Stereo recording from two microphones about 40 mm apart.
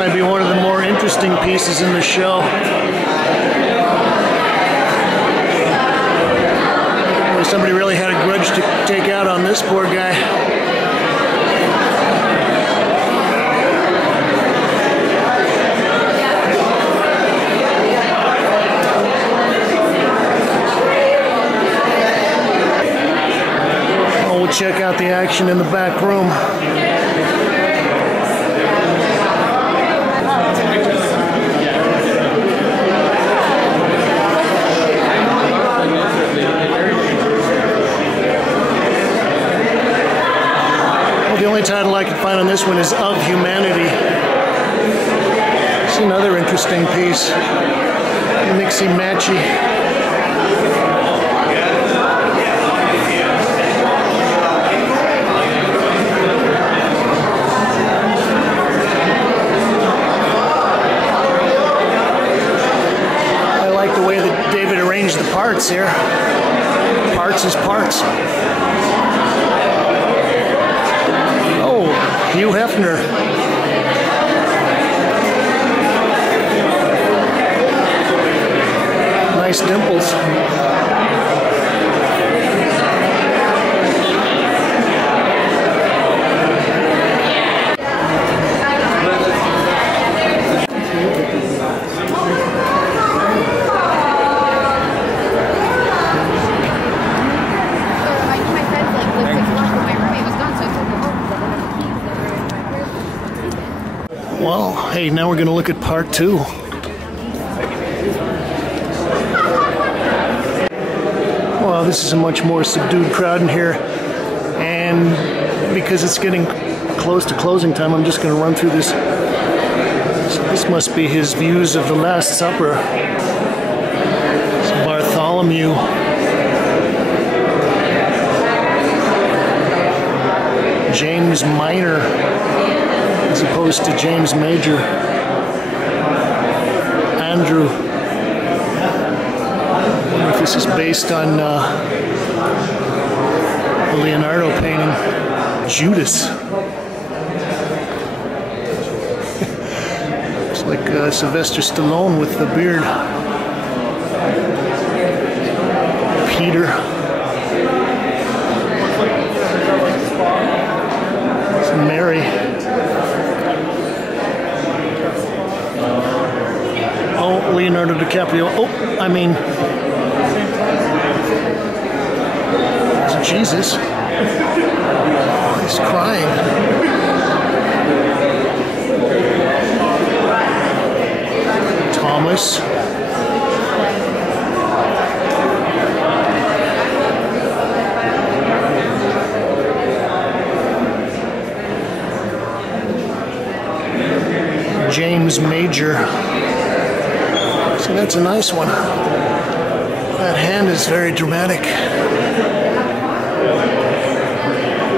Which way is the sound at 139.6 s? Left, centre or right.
Centre.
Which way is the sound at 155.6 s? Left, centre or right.
Centre.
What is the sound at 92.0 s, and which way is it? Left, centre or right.
Chatter, centre.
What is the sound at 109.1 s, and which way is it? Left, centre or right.
Chatter, centre.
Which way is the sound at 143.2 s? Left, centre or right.
Centre.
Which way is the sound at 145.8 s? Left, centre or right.
Centre.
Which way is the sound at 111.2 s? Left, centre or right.
Centre.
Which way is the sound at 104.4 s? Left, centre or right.
Centre.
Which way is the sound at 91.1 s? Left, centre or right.
Centre.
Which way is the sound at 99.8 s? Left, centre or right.
Centre.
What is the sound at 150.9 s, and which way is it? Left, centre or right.
Speech, centre.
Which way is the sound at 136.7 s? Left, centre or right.
Centre.